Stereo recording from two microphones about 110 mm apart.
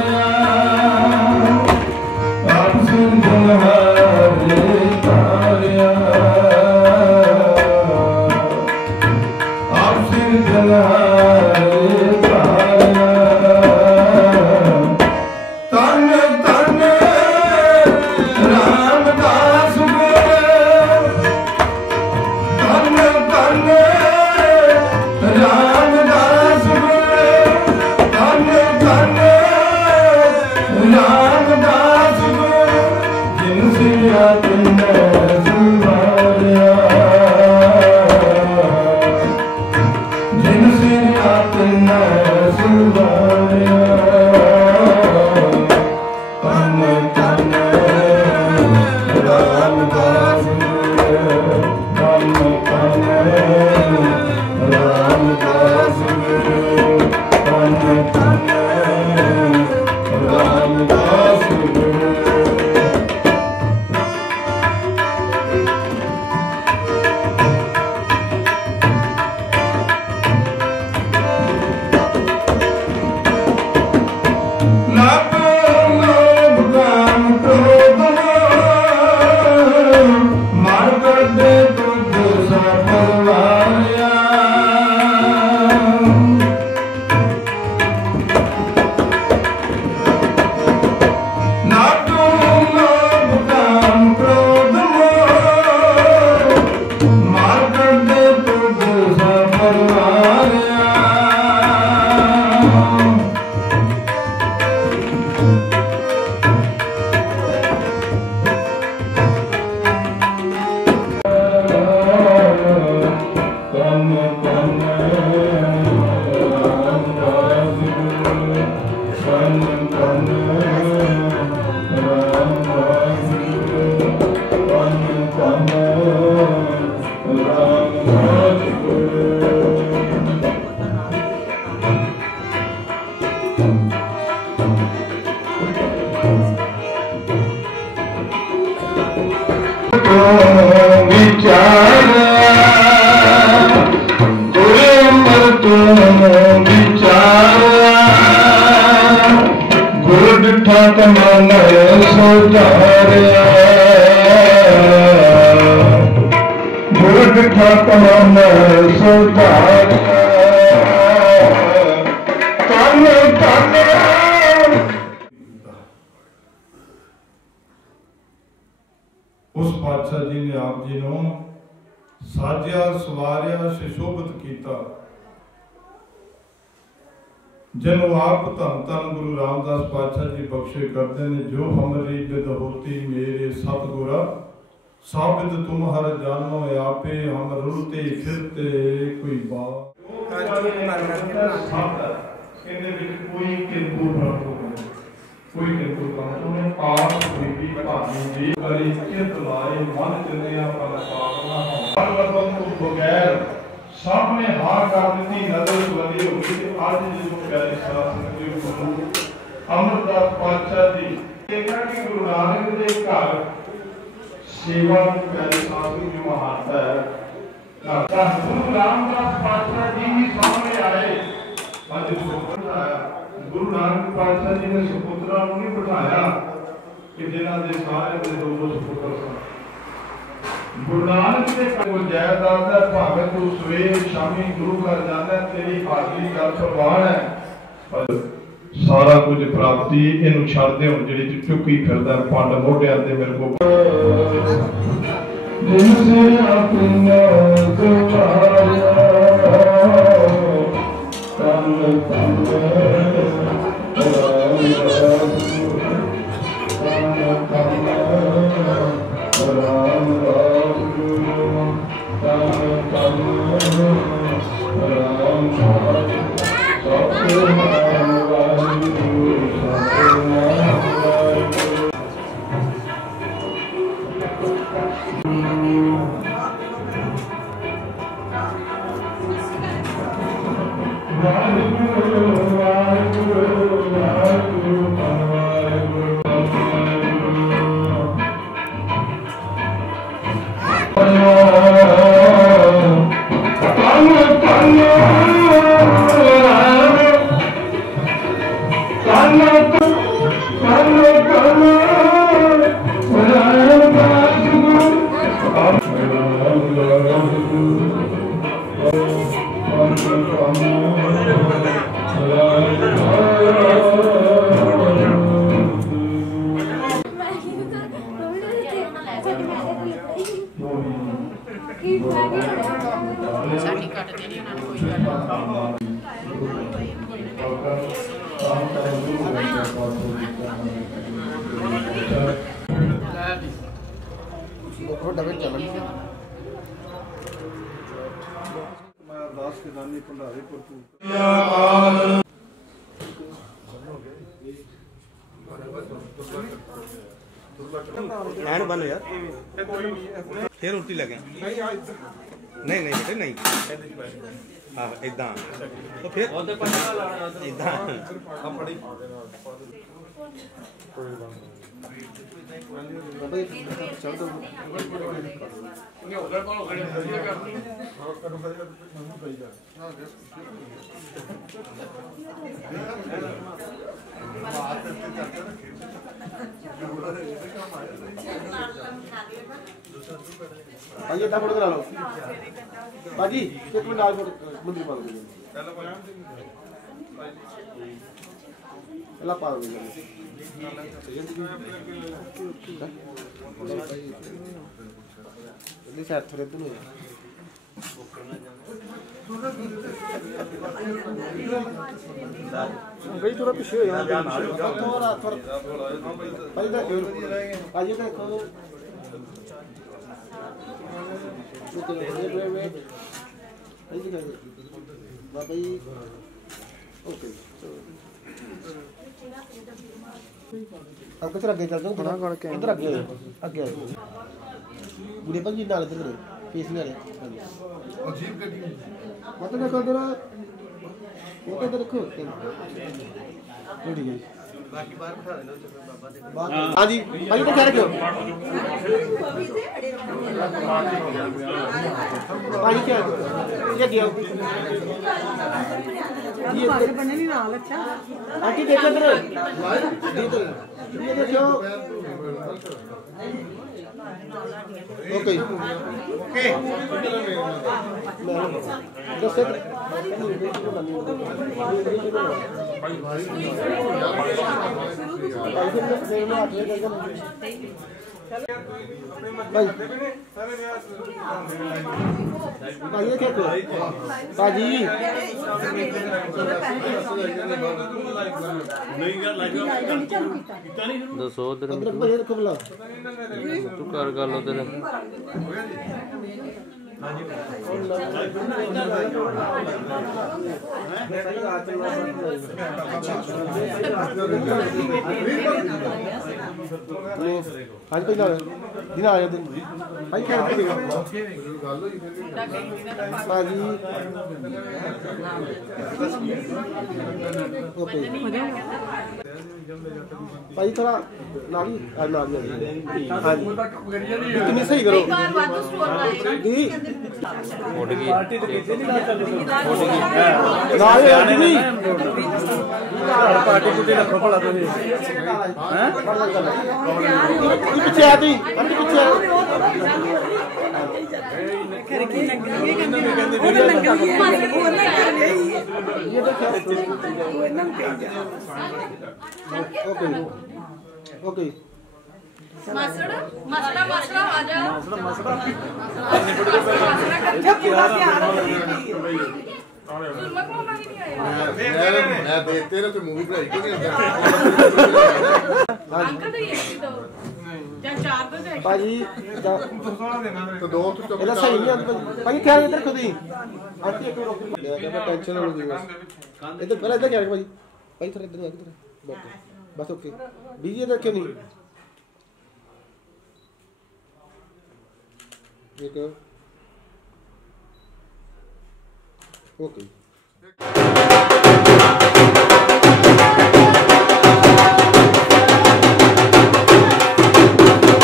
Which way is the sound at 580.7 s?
25° right (ahead or behind).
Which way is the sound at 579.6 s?
40° left (ahead or behind).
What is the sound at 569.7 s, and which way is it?
A man's voice, 45° left (ahead or behind).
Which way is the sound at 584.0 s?
30° right (ahead or behind).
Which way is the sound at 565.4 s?
10° left (ahead or behind).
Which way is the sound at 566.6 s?
45° left (ahead or behind).